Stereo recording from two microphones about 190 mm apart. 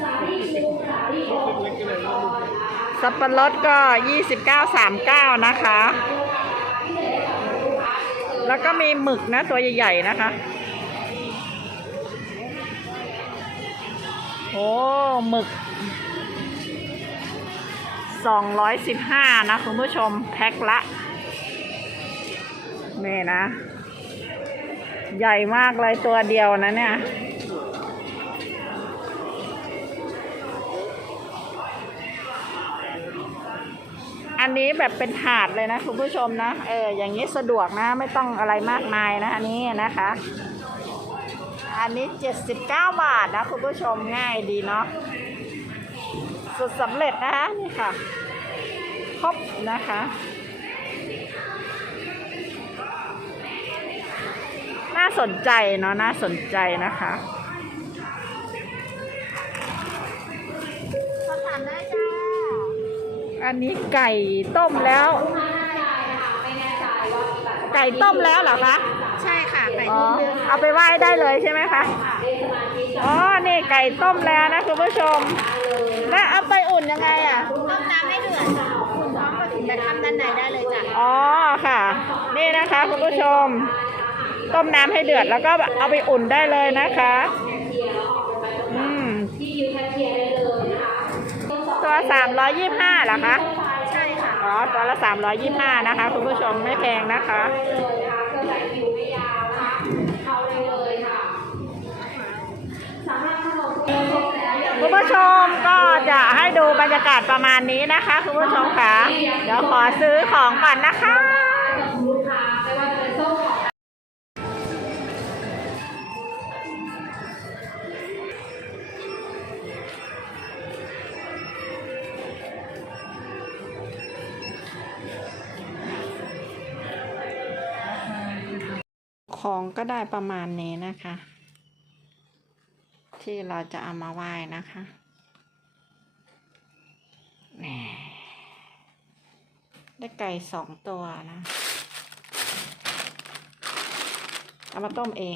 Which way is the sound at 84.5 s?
5° left (ahead or behind).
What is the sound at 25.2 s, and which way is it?
Speech, 10° left (ahead or behind).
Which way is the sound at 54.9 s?
5° left (ahead or behind).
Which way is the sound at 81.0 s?
5° left (ahead or behind).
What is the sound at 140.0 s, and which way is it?
Speech, 5° left (ahead or behind).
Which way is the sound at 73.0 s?
5° left (ahead or behind).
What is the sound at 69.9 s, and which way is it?
A woman's voice, 15° left (ahead or behind).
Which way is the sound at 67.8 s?
25° left (ahead or behind).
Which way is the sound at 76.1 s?
15° left (ahead or behind).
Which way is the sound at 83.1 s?
5° left (ahead or behind).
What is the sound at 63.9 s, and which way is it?
A woman's voice, 15° left (ahead or behind).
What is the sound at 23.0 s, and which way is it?
Speech, 10° left (ahead or behind).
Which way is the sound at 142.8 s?
5° right (ahead or behind).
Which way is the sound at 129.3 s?
Centre (ahead or behind).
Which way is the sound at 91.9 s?
Centre (ahead or behind).